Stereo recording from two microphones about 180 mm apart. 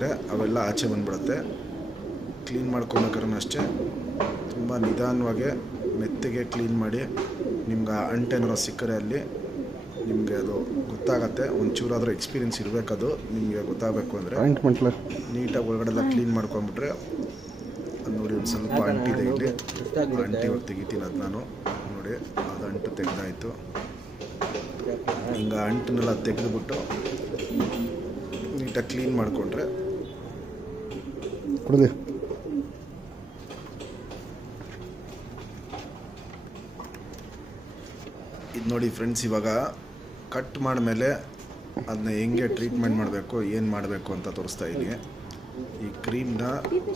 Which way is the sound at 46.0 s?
Centre (ahead or behind).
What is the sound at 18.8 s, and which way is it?
A man's voice, centre (ahead or behind).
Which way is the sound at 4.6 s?
Centre (ahead or behind).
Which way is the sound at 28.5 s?
Centre (ahead or behind).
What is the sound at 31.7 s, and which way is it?
Speech, 20° right (ahead or behind).